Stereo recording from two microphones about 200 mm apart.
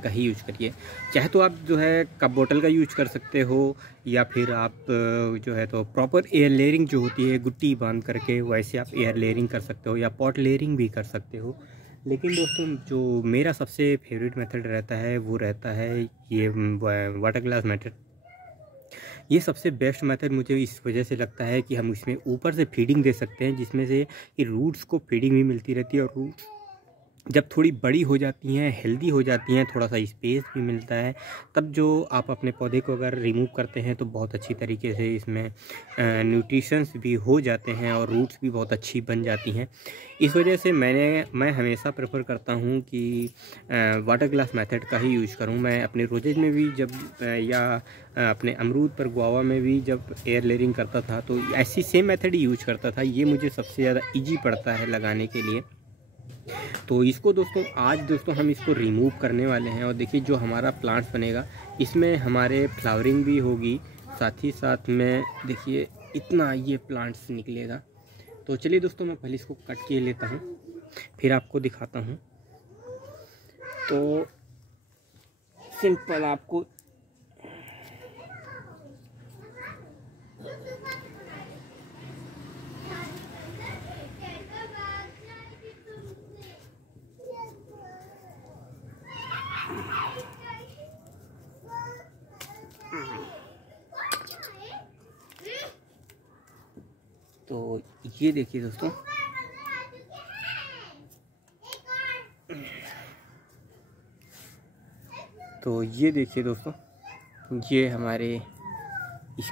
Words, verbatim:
का ही यूज करिए। चाहे तो आप जो है कप बोतल का यूज कर सकते हो, या फिर आप जो है तो प्रॉपर एयर लेयरिंग जो होती है गुट्टी बांध करके वैसे आप एयर लेयरिंग कर सकते हो, या पॉट लेयरिंग भी कर सकते हो। लेकिन दोस्तों जो मेरा सबसे फेवरेट मेथड रहता है वो रहता है ये वाटर ग्लास मेथड। ये सबसे बेस्ट मेथड मुझे इस वजह से लगता है कि हम इसमें ऊपर से फीडिंग दे सकते हैं, जिसमें से ये रूट्स को फीडिंग भी मिलती रहती है, और रूट्स जब थोड़ी बड़ी हो जाती हैं, हेल्दी हो जाती हैं, थोड़ा सा स्पेस भी मिलता है, तब जो आप अपने पौधे को अगर रिमूव करते हैं तो बहुत अच्छी तरीके से इसमें न्यूट्रिशंस भी हो जाते हैं और रूट्स भी बहुत अच्छी बन जाती हैं। इस वजह से मैंने मैं हमेशा प्रेफर करता हूं कि वाटर ग्लास मेथड का ही यूज़ करूं। मैं अपने रोजेज में भी जब या अपने अमरूद पर गुआवा में भी जब एयर लेयरिंग करता था तो ऐसी सेम मेथड ही यूज करता था। ये मुझे सबसे ज़्यादा ईजी पड़ता है लगाने के लिए। तो इसको दोस्तों आज दोस्तों हम इसको रिमूव करने वाले हैं, और देखिए जो हमारा प्लांट्स बनेगा इसमें हमारे फ्लावरिंग भी होगी, साथ ही साथ में देखिए इतना ये प्लांट्स निकलेगा। तो चलिए दोस्तों मैं पहले इसको कट के लेता हूँ, फिर आपको दिखाता हूँ। तो सिंपल आपको तो ये देखिए दोस्तों तो ये देखिए दोस्तों ये हमारे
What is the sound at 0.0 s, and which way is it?
Speech, 50° right (ahead or behind).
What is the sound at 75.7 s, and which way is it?
Speech, 35° right (ahead or behind).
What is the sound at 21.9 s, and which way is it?
Speech, 50° right (ahead or behind).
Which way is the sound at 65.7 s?
55° right (ahead or behind).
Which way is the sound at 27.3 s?
45° right (ahead or behind).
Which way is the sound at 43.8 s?
55° right (ahead or behind).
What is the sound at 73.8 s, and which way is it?
Speech, 45° right (ahead or behind).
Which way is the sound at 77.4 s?
30° right (ahead or behind).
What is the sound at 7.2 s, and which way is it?
Speech, 55° right (ahead or behind).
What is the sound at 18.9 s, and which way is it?
Speech, 55° right (ahead or behind).